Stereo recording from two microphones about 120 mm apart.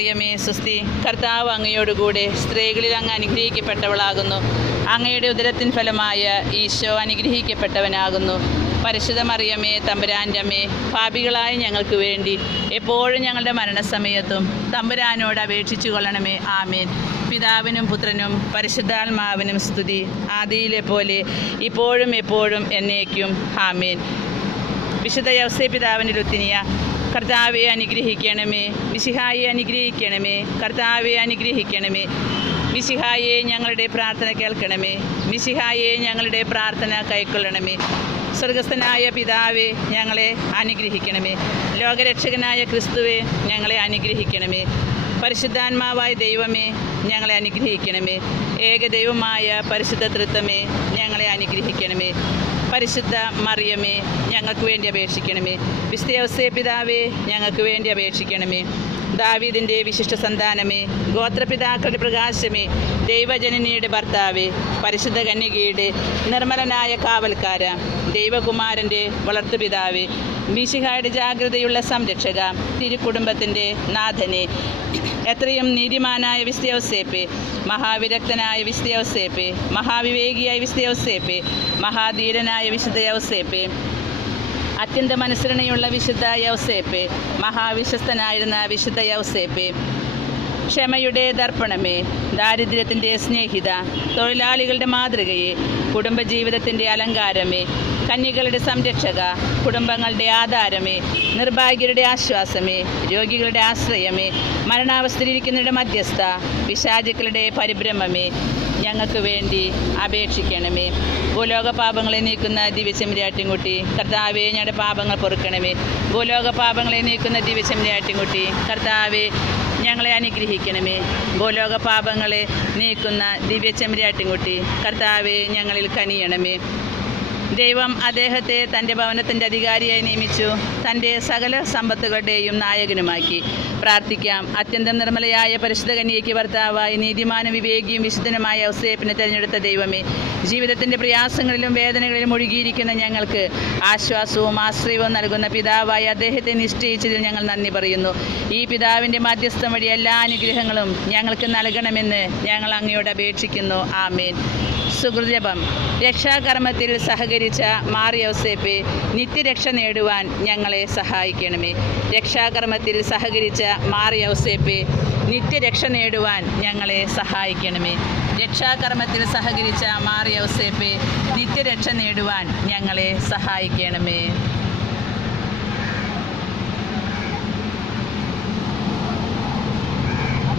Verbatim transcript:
യമേ സ്വസ്തി, കർത്താവ് അങ്ങയോടുകൂടെ സ്ത്രീകളിൽ അങ്ങ് അനുഗ്രഹിക്കപ്പെട്ടവളാകുന്നു. അങ്ങയുടെ ഉദരത്തിൻ ഫലമായ ഈശോ അനുഗ്രഹിക്കപ്പെട്ടവനാകുന്നു. പരിശുദ്ധ മറിയമേ, തമ്പുരാൻ്റെ അമ്മേ, പാപികളായ ഞങ്ങൾക്ക് വേണ്ടി എപ്പോഴും ഞങ്ങളുടെ മരണസമയത്തും തമ്പുരാനോട് അപേക്ഷിച്ചു കൊള്ളണമേ. ആമേൻ. പിതാവിനും പുത്രനും പരിശുദ്ധാത്മാവിനും സ്തുതി, ആദിയിലെ പോലെ ഇപ്പോഴും എപ്പോഴും എന്നേക്കും. ആമേൻ. വിശുദ്ധ യൗസേ പിതാവിൻ്റെ ലുത്തിനിയ, കർത്താവെ അനുഗ്രഹിക്കണമേ. മിശിഹായെ അനുഗ്രഹിക്കണമേ. കർത്താവെ അനുഗ്രഹിക്കണമേ. മിശിഹായെ ഞങ്ങളുടെ പ്രാർത്ഥന കേൾക്കണമേ. മിശിഹായെ ഞങ്ങളുടെ പ്രാർത്ഥന കൈക്കൊള്ളണമേ. സ്വർഗസ്ഥനായ പിതാവെ, ഞങ്ങളെ അനുഗ്രഹിക്കണമേ. ലോകരക്ഷകനായ ക്രിസ്തുവെ, ഞങ്ങളെ അനുഗ്രഹിക്കണമേ. പരിശുദ്ധാത്മാവായ ദൈവമേ, ഞങ്ങളെ അനുഗ്രഹിക്കണമേ. ഏകദൈവമായ പരിശുദ്ധ തൃത്വമേ, ഞങ്ങളെ അനുഗ്രഹിക്കണമേ. പരിശുദ്ധ മറിയമേ, ഞങ്ങൾക്ക് വേണ്ടി അപേക്ഷിക്കണമേ. വിശുദ്ധ യൗസേ പിതാവേ, ഞങ്ങൾക്ക് വേണ്ടി അപേക്ഷിക്കണമേ. ദാവീദിൻ്റെ വിശിഷ്ട സന്താനമേ, ഗോത്രപിതാക്കളുടെ പ്രകാശമേ, ദൈവജനനിയുടെ ഭർത്താവേ, പരിശുദ്ധ കന്യകയുടെ നിർമ്മലനായ കാവൽക്കാര, ദൈവകുമാരൻ്റെ വളർത്തുപിതാവേ, മിശിഹായുടെ ജാഗ്രതയുള്ള സംരക്ഷക, തിരുക്കുടുംബത്തിൻ്റെ നാഥനെ, എത്രയും നീതിമാനായ വിശുദ്ധ യൗസേപ്പേ, മഹാവിരക്തനായ വിശുദ്ധ യൗസേപ്പേ, മഹാവിവേകിയായ വിശുദ്ധ യൗസേപ്പേ, മഹാധീരനായ വിശുദ്ധ യൗസേപ്പേ, അത്യന്തം അനുസരണയുള്ള വിശുദ്ധ യൗസേപ്പേ, മഹാവിശ്വസ്തനായിരുന്ന വിശുദ്ധ യൗസേപ്പേ, ക്ഷമയുടെ ദർപ്പണമേ, ദാരിദ്ര്യത്തിൻ്റെ സ്നേഹിത, തൊഴിലാളികളുടെ മാതൃകയെ, കുടുംബജീവിതത്തിൻ്റെ അലങ്കാരമേ, കന്യകളുടെ സംരക്ഷക, കുടുംബങ്ങളുടെ ആധാരമേ, നിർഭാഗ്യരുടെ ആശ്വാസമേ, രോഗികളുടെ ആശ്രയമേ, മരണാവസ്ഥയിലിരിക്കുന്നവരുടെ മധ്യസ്ഥ, പിശാചുക്കളുടെ പരിഭ്രമമേ, ഞങ്ങൾക്ക് വേണ്ടി അപേക്ഷിക്കണമേ. ഭൂലോക പാപങ്ങളെ നീക്കുന്ന ദിവ്യചെമ്മരിയാട്ടിൻകുട്ടി, കർത്താവേ ഞങ്ങളുടെ പാപങ്ങൾ പൊറുക്കണമേ. ഭൂലോക പാപങ്ങളെ നീക്കുന്ന ദിവ്യചെമ്മരിയാട്ടിൻകുട്ടി, കർത്താവേ ഞങ്ങളെ അനുഗ്രഹിക്കണമേ. ഭൂലോക പാപങ്ങളെ നീക്കുന്ന ദിവ്യചെമ്മരിയാട്ടിൻകുട്ടി, കർത്താവേ ഞങ്ങളിൽ കനിയണമേ. ദൈവം അദ്ദേഹത്തെ തൻ്റെ ഭവനത്തിൻ്റെ അധികാരിയായി നിയമിച്ചു, തൻ്റെ സകല സമ്പത്തുകളുടെയും നായകനുമാക്കി. പ്രാർത്ഥിക്കാം. അത്യന്തം നിർമ്മലയായ പരിശുദ്ധ കന്യകയ്ക്ക് ഭർത്താവായി നീതിമാനും വിവേകിയും വിശുദ്ധനുമായ യൗസേപ്പിനെ തിരഞ്ഞെടുത്ത ദൈവമേ, ജീവിതത്തിൻ്റെ പ്രയാസങ്ങളിലും വേദനകളിലും ഒഴുകിയിരിക്കുന്ന ഞങ്ങൾക്ക് ആശ്വാസവും ആശ്രയവും നൽകുന്ന പിതാവായി അദ്ദേഹത്തെ നിശ്ചയിച്ചതിൽ ഞങ്ങൾ നന്ദി പറയുന്നു. ഈ പിതാവിൻ്റെ മാധ്യസ്ഥം വഴി എല്ലാ അനുഗ്രഹങ്ങളും ഞങ്ങൾക്ക് നൽകണമെന്ന് ഞങ്ങൾ അങ്ങയോട് അപേക്ഷിക്കുന്നു. ആമേൻ. സുഹൃജപം. രക്ഷാകർമ്മത്തിൽ സഹകരിച്ച മാർ യൗസേപ്പെ, നിത്യരക്ഷ നേടുവാൻ ഞങ്ങളെ സഹായിക്കണമേ. രക്ഷാകർമ്മത്തിൽ സഹകരിച്ച മാർ യൗസേപ്പെ, നിത്യരക്ഷ നേടുവാൻ ഞങ്ങളെ സഹായിക്കണമേ. രക്ഷാകർമ്മത്തിൽ സഹകരിച്ച മാർ യൗസേപ്പെ, നിത്യരക്ഷ നേടുവാൻ ഞങ്ങളെ സഹായിക്കണമേ.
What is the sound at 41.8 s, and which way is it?
Speech, 20° left (ahead or behind).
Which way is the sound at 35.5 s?
10° left (ahead or behind).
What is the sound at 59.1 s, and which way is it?
Speech, 25° left (ahead or behind).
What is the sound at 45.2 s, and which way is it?
Speech, 25° left (ahead or behind).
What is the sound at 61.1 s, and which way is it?
Speech, 25° left (ahead or behind).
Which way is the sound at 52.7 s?
20° left (ahead or behind).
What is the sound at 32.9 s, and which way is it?
Speech, 5° left (ahead or behind).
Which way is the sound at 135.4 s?
30° left (ahead or behind).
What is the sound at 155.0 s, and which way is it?
Speech, 30° left (ahead or behind).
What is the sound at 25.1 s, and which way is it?
Speech, 15° left (ahead or behind).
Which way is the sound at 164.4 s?
40° left (ahead or behind).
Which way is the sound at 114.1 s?
10° left (ahead or behind).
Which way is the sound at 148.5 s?
30° left (ahead or behind).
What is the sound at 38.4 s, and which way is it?
Speech, 20° left (ahead or behind).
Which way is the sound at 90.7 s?
20° left (ahead or behind).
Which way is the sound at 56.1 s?
25° left (ahead or behind).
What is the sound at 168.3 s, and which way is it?
Speech, 30° left (ahead or behind).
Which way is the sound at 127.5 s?
20° left (ahead or behind).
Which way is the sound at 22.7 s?
10° left (ahead or behind).